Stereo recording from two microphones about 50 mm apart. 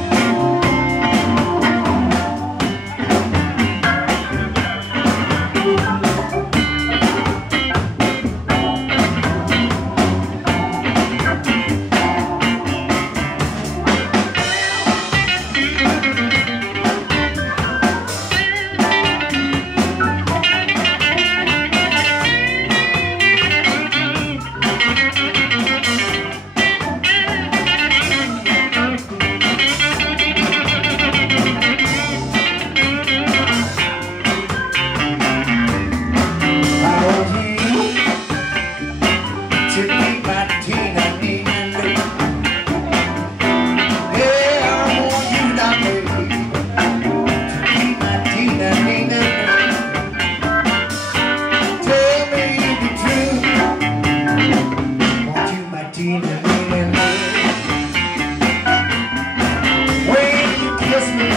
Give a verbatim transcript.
When you kiss me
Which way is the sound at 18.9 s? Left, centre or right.
Centre.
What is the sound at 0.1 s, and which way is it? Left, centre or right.
Music, centre.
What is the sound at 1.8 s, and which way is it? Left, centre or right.
Music, centre.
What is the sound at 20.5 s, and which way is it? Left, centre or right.
Music, centre.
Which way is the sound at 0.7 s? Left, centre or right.
Right.